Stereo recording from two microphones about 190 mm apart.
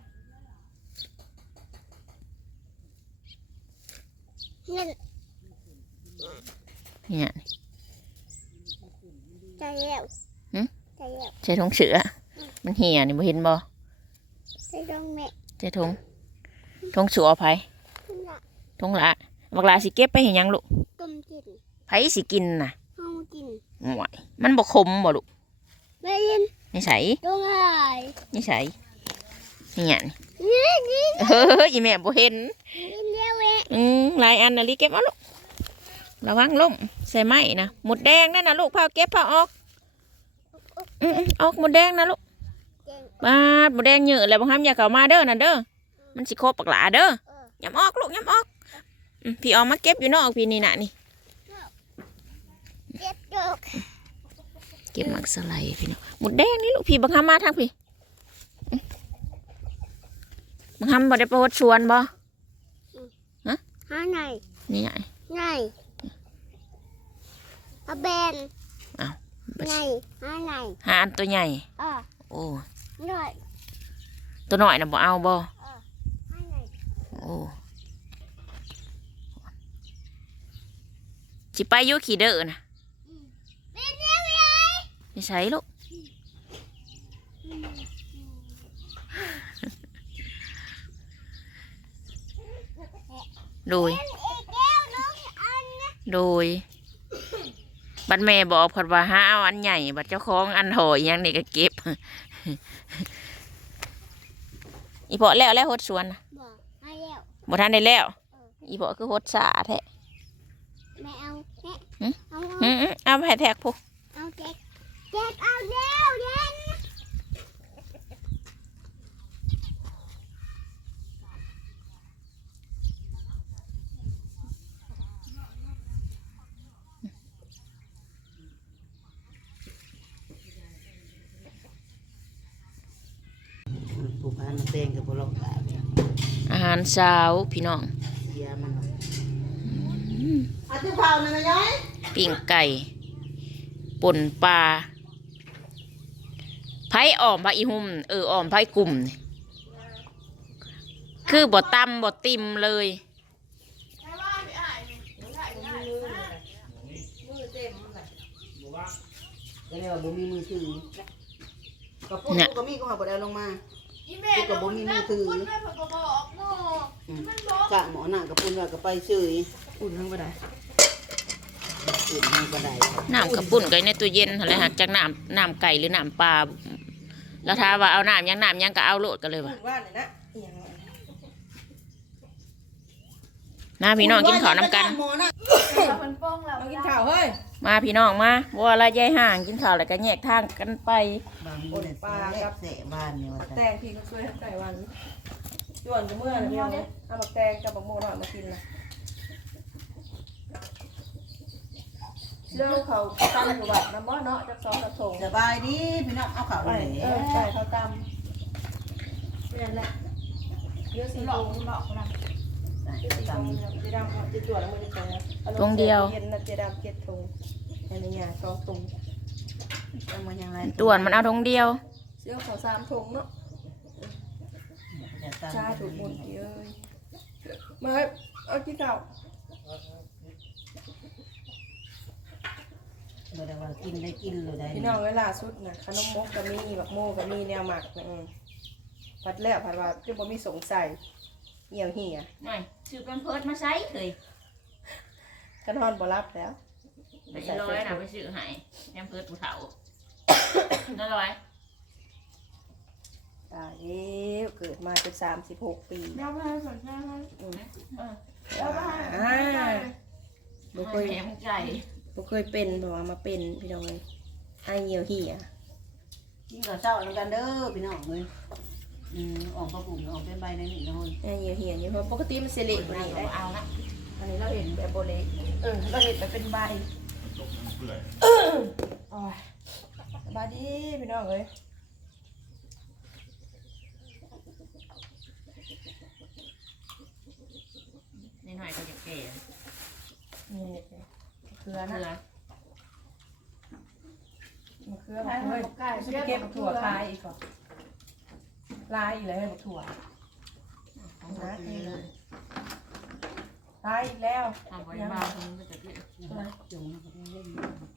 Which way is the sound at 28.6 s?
30° right (ahead or behind).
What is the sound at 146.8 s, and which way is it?
Speech, centre (ahead or behind).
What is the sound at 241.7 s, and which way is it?
Speech, 45° right (ahead or behind).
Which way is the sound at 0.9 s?
55° right (ahead or behind).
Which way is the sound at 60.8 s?
Centre (ahead or behind).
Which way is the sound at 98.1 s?
10° right (ahead or behind).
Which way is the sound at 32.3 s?
45° right (ahead or behind).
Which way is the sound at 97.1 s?
50° right (ahead or behind).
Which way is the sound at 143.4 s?
5° right (ahead or behind).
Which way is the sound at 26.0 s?
30° right (ahead or behind).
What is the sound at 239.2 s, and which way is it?
Speech, 50° right (ahead or behind).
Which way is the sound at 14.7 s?
45° right (ahead or behind).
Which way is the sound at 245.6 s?
45° right (ahead or behind).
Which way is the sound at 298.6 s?
10° right (ahead or behind).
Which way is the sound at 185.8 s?
15° right (ahead or behind).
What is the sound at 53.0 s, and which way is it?
Child singing, 40° right (ahead or behind).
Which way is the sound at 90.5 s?
Centre (ahead or behind).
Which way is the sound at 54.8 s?
5° right (ahead or behind).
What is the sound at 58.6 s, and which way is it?
Dog, 40° right (ahead or behind).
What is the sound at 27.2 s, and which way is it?
Speech, 30° right (ahead or behind).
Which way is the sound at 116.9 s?
65° right (ahead or behind).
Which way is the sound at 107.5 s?
10° right (ahead or behind).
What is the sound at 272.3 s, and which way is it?
Speech, 60° right (ahead or behind).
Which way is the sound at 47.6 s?
10° left (ahead or behind).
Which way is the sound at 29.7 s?
5° right (ahead or behind).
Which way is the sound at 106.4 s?
30° right (ahead or behind).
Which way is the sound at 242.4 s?
5° left (ahead or behind).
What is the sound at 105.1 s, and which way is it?
Speech, 10° right (ahead or behind).